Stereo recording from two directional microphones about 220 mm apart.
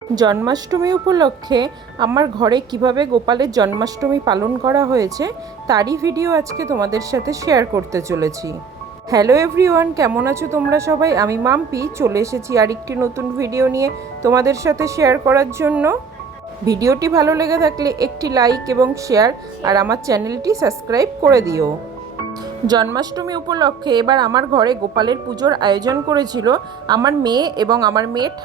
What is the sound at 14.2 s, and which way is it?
A woman's voice, 15° right (ahead or behind).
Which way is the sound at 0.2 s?
20° right (ahead or behind).